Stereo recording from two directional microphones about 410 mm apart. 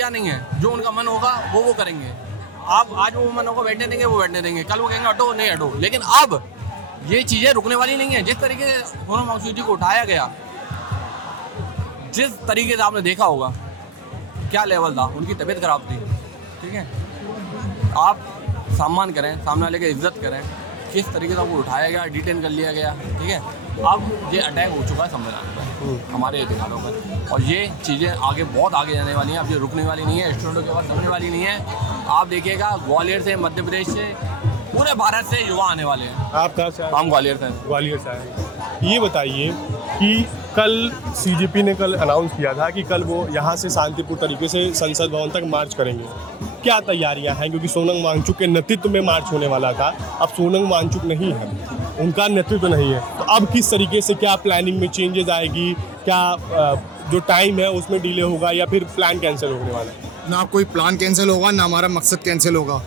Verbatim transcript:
क्या नहीं है, जो उनका मन होगा वो वो करेंगे। आप आज वो मन होगा बैठने देंगे, वो बैठने देंगे, कल वो कहेंगे हटो, नहीं हटो। लेकिन अब ये चीज़ें रुकने वाली नहीं है। जिस तरीके से सोनम वांगचुक जी को उठाया गया, जिस तरीके से आपने देखा होगा क्या लेवल था, उनकी तबीयत खराब थी, ठीक है। आप सम्मान करें, सामने वाले की इज्जत करें, किस तरीके से आपको उठाया गया, डिटेन कर लिया गया, ठीक है। अब ये अटैक हो चुका है संविधान पर, हमारे अधिकारों पर, और ये चीज़ें आगे बहुत आगे जाने वाली हैं। अब ये रुकने वाली नहीं है, स्टूडेंटों के पास रुकने वाली नहीं है। आप देखिएगा ग्वालियर से, मध्य प्रदेश से, पूरे भारत से युवा आने वाले हैं। आप कहाँ से? हम ग्वालियर से हैं। ग्वालियर से आए। ये बताइए कि कल सीजेपी ने कल अनाउंस किया था कि कल वो यहाँ से शांतिपूर्ण तरीके से संसद भवन तक मार्च करेंगे। क्या तैयारियां हैं? क्योंकि सोनम वांगचुक के नेतृत्व में मार्च होने वाला था, अब सोनम वांगचुक नहीं है, उनका नेतृत्व नहीं है, तो अब किस तरीके से, क्या प्लानिंग में चेंजेस आएगी, क्या जो टाइम है उसमें डिले होगा या फिर प्लान कैंसिल होने वाला है? ना कोई प्लान कैंसिल होगा, ना हमारा मकसद कैंसिल होगा।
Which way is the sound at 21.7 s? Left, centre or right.
Right.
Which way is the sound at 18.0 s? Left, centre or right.
Right.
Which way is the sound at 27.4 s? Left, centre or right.
Right.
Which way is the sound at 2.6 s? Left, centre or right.
Right.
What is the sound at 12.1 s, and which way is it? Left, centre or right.
A man's voice, right.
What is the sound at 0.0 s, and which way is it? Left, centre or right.
A man's voice, right.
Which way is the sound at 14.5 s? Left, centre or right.
Right.